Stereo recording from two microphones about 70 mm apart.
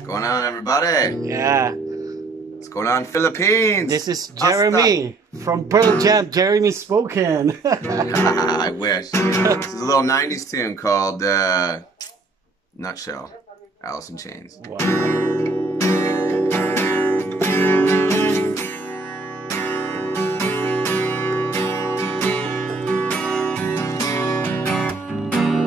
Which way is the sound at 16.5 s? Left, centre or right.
Left.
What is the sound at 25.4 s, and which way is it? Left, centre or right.
Music, centre.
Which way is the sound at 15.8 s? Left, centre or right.
Left.